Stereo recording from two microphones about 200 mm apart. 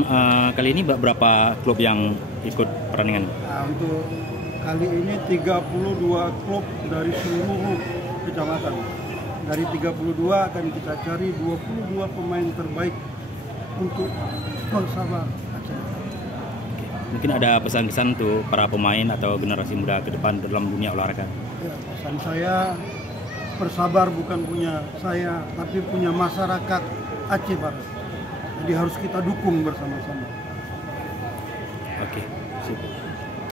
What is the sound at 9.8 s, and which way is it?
Speech, 10° right (ahead or behind).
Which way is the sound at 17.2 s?
40° left (ahead or behind).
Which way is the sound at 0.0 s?
40° left (ahead or behind).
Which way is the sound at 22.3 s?
5° right (ahead or behind).